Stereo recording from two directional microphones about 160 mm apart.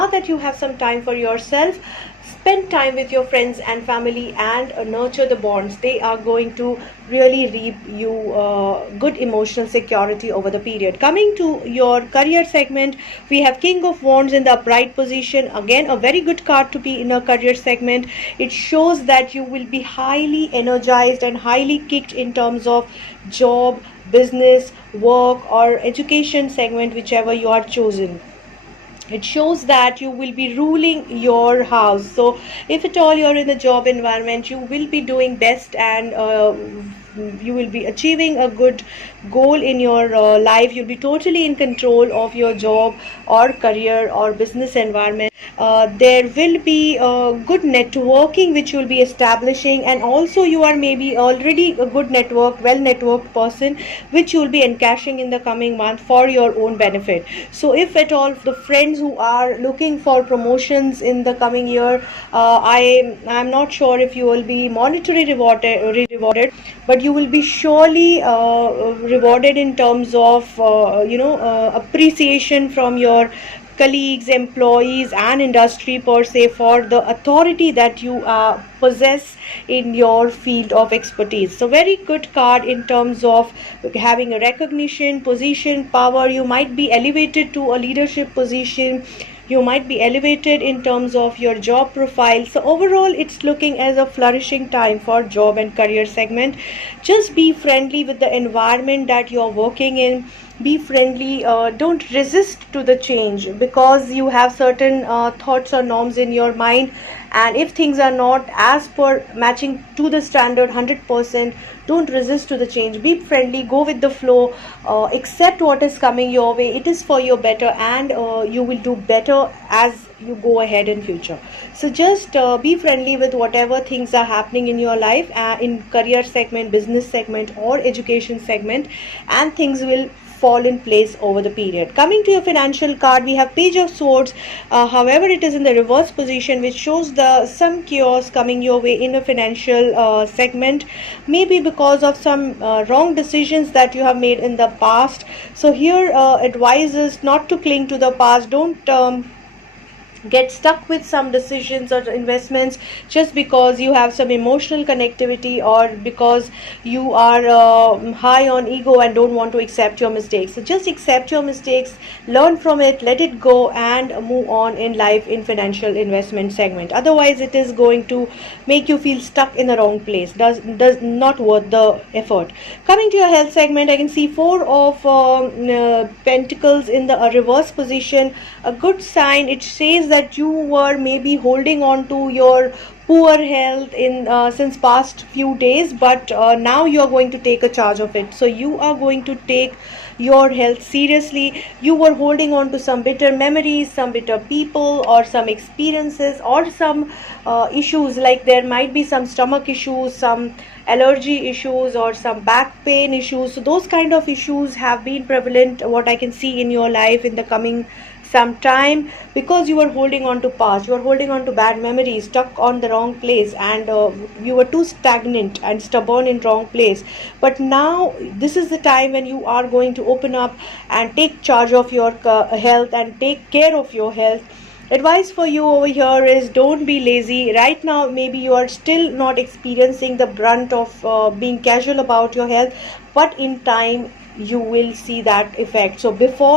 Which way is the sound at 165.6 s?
30° left (ahead or behind).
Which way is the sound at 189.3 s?
30° left (ahead or behind).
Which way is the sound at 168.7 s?
25° left (ahead or behind).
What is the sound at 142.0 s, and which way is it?
A woman's voice, 30° left (ahead or behind).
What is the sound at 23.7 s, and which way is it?
Speech, 30° left (ahead or behind).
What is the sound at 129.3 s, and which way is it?
A woman's voice, 25° left (ahead or behind).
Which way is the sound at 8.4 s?
40° left (ahead or behind).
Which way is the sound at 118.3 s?
25° left (ahead or behind).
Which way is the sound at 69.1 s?
50° left (ahead or behind).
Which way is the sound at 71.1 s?
40° left (ahead or behind).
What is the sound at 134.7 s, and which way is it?
A woman's voice, 45° left (ahead or behind).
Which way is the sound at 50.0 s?
40° left (ahead or behind).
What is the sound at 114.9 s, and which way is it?
A woman's voice, 20° left (ahead or behind).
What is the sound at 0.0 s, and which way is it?
A woman's voice, 30° left (ahead or behind).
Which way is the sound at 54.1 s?
45° left (ahead or behind).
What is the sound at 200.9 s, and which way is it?
Speech, 5° left (ahead or behind).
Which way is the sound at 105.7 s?
25° left (ahead or behind).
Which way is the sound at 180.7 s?
10° left (ahead or behind).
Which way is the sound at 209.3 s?
30° left (ahead or behind).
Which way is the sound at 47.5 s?
45° left (ahead or behind).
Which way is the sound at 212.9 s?
30° left (ahead or behind).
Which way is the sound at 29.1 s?
30° left (ahead or behind).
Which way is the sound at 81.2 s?
40° left (ahead or behind).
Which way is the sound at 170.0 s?
35° left (ahead or behind).